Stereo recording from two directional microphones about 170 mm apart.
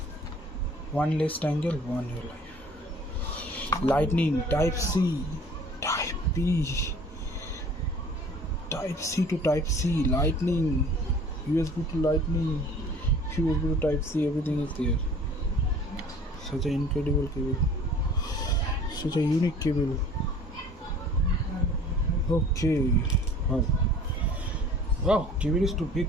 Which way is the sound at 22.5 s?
20° left (ahead or behind).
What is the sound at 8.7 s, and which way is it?
Speech, 15° left (ahead or behind).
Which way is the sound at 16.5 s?
Centre (ahead or behind).